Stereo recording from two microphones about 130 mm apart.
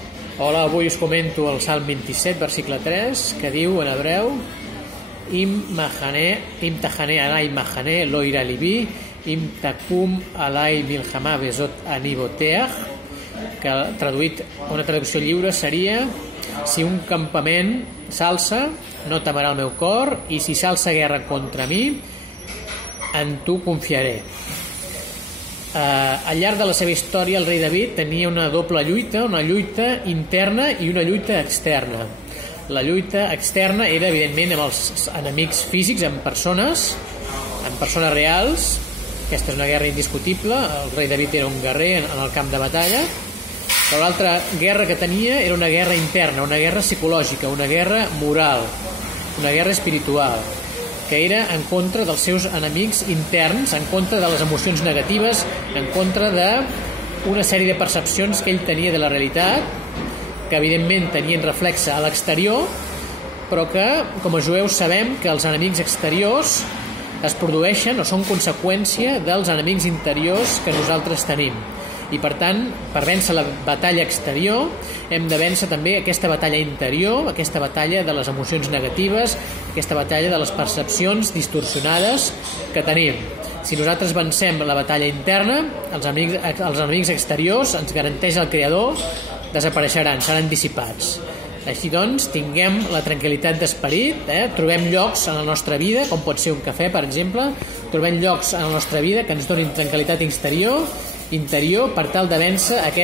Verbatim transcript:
Hola, avui us comento el Salm vint-i-set, versicle tres, que diu en hebreu: Im tahaneh alai mahaneh lo ira libi, im takum alai milchama bezot ani boteach, que traduït, una traducció lliure seria: si un campament s'alça, no temerà el meu cor, i si s'alça guerra contra mi, en tu confiaré. Uh, al llarg de la seva història el rei David tenia una doble lluita, una lluita interna i una lluita externa. La lluita externa era evidentment amb els enemics físics, amb persones, amb persones reals. Aquesta és una guerra indiscutible, el rei David era un guerrer en el camp de batalla, però l'altra guerra que tenia era una guerra interna, una guerra psicològica, una guerra moral, una guerra espiritual, que era en contra dels seus enemics interns, en contra de les emocions negatives, en contra d'una sèrie de percepcions que ell tenia de la realitat, que evidentment tenien reflexe a l'exterior, però que, com a jueus, sabem que els enemics exteriors es produeixen o són conseqüència dels enemics interiors que nosaltres tenim. I per tant, per vèncer la batalla exterior, hem de vèncer també aquesta batalla interior, aquesta batalla de les emocions negatives, aquesta batalla de les percepcions distorsionades que tenim. Si nosaltres vencem la batalla interna, els enemics, els enemics exteriors, ens garanteix el Creador, desapareixeran, seran dissipats. Així doncs, tinguem la tranquil·litat d'esperit, eh? Trobem llocs en la nostra vida, com pot ser un cafè, per exemple, trobem llocs en la nostra vida que ens donin tranquil·litat exterior, interior, per tal de vèncer aquest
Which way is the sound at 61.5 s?
30° right (ahead or behind).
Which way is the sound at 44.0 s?
40° right (ahead or behind).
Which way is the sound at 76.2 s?
35° right (ahead or behind).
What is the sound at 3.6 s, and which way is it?
Speech, 35° right (ahead or behind).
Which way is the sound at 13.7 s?
35° right (ahead or behind).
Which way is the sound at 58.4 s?
20° left (ahead or behind).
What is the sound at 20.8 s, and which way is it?
Speech, 40° right (ahead or behind).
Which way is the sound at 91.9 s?
35° right (ahead or behind).